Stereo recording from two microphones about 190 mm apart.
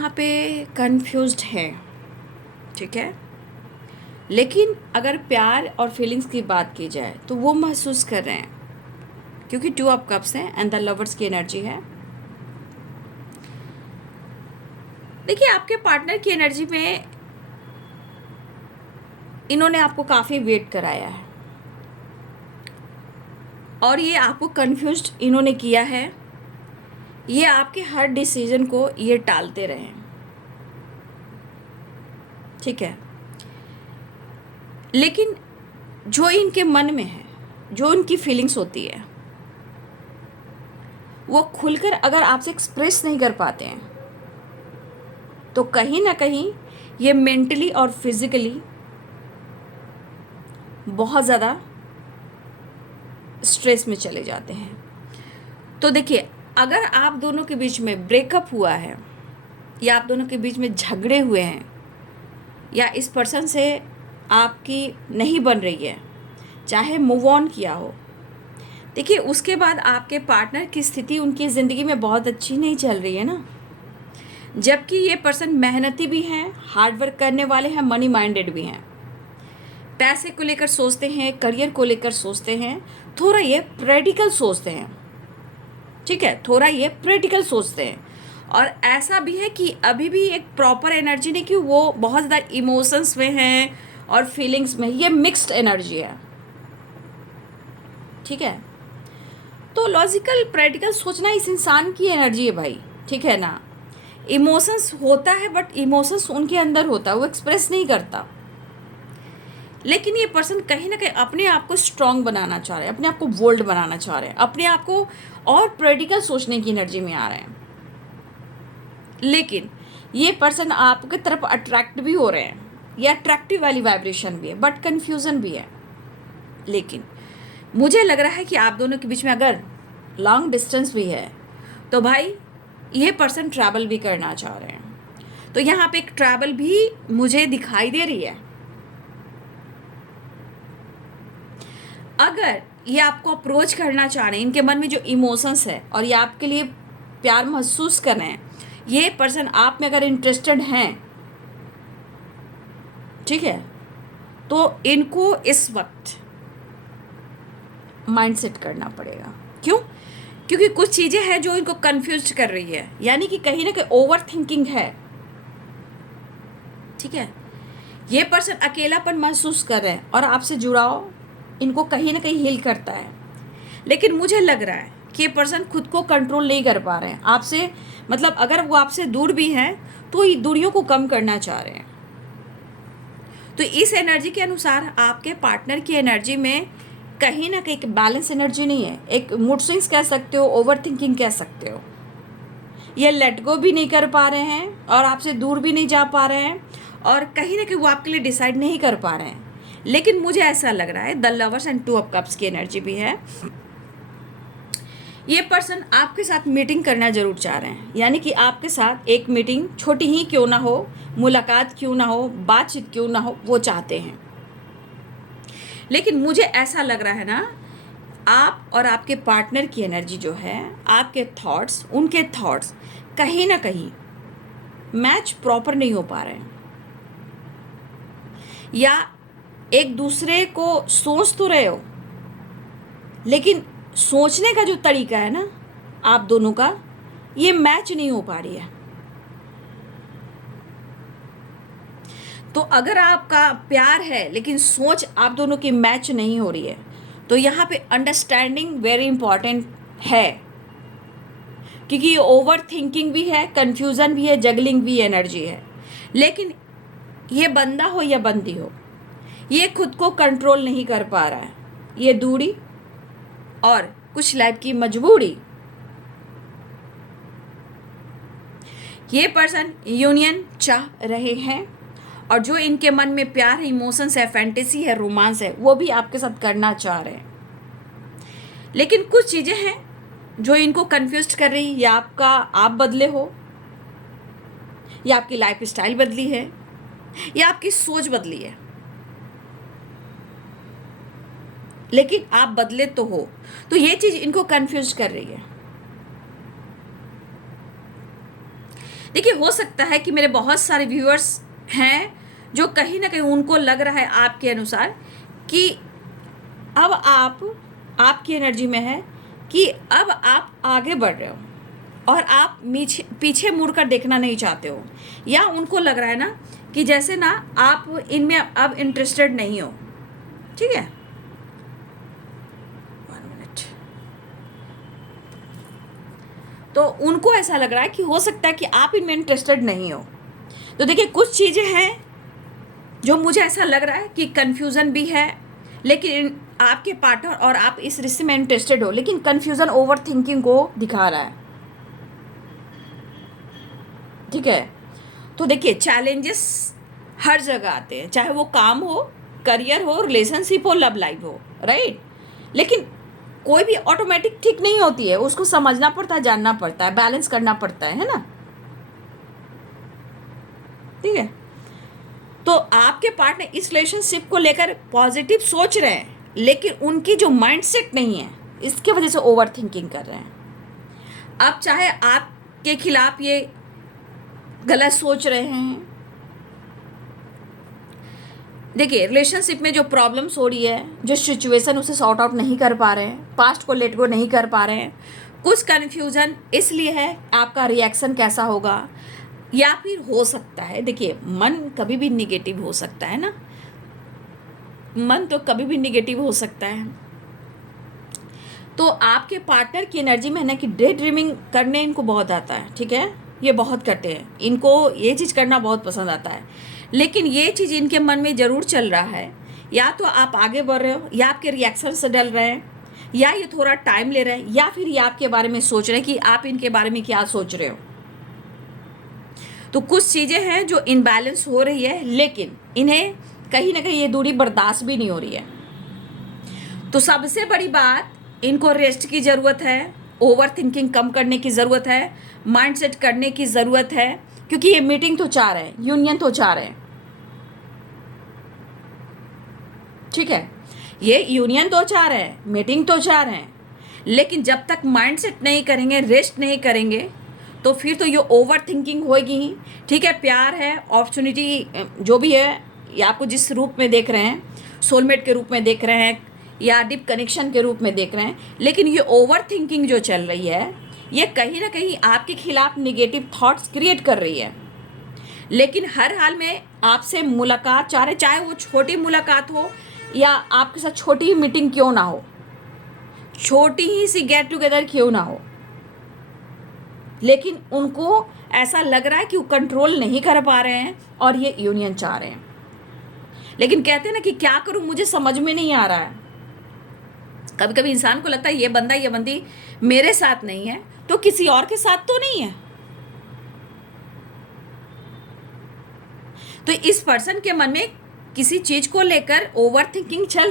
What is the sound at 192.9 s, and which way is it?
A woman's voice, 35° right (ahead or behind).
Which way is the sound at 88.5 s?
50° right (ahead or behind).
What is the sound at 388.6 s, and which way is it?
A woman's voice, 40° right (ahead or behind).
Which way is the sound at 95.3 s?
25° right (ahead or behind).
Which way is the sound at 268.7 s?
45° right (ahead or behind).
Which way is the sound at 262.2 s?
30° right (ahead or behind).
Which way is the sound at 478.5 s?
40° right (ahead or behind).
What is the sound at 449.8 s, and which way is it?
A woman's voice, 50° right (ahead or behind).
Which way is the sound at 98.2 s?
30° right (ahead or behind).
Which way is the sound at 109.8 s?
45° right (ahead or behind).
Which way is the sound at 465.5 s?
45° right (ahead or behind).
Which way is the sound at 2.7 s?
50° right (ahead or behind).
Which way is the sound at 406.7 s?
45° right (ahead or behind).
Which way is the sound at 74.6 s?
50° right (ahead or behind).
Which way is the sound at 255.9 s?
45° right (ahead or behind).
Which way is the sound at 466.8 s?
30° right (ahead or behind).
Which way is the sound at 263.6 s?
50° right (ahead or behind).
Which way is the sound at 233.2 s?
35° right (ahead or behind).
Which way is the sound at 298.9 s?
55° right (ahead or behind).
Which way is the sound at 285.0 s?
30° right (ahead or behind).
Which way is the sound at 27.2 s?
50° right (ahead or behind).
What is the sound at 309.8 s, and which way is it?
A woman's voice, 50° right (ahead or behind).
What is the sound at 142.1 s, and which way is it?
A woman's voice, 50° right (ahead or behind).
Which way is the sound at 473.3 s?
50° right (ahead or behind).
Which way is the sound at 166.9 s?
50° right (ahead or behind).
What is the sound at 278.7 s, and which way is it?
A woman's voice, 55° right (ahead or behind).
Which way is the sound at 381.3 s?
25° right (ahead or behind).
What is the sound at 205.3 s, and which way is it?
A woman's voice, 60° right (ahead or behind).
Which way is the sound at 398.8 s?
55° right (ahead or behind).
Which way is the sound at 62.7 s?
50° right (ahead or behind).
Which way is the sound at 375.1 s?
30° right (ahead or behind).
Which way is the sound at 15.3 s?
50° right (ahead or behind).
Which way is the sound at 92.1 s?
45° right (ahead or behind).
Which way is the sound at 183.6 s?
50° right (ahead or behind).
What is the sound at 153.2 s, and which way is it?
A woman's voice, 30° right (ahead or behind).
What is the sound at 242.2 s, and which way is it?
A woman's voice, 45° right (ahead or behind).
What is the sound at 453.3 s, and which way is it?
A woman's voice, 45° right (ahead or behind).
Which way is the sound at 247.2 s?
45° right (ahead or behind).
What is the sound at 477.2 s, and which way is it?
A woman's voice, 30° right (ahead or behind).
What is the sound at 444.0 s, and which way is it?
A woman's voice, 45° right (ahead or behind).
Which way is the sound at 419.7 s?
50° right (ahead or behind).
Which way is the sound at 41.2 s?
45° right (ahead or behind).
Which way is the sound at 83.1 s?
45° right (ahead or behind).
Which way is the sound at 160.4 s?
50° right (ahead or behind).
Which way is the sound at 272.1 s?
50° right (ahead or behind).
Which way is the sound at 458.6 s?
45° right (ahead or behind).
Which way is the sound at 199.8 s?
45° right (ahead or behind).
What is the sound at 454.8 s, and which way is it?
A woman's voice, 50° right (ahead or behind).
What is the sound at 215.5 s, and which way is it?
A woman's voice, 45° right (ahead or behind).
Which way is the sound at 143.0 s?
50° right (ahead or behind).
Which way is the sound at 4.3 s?
45° right (ahead or behind).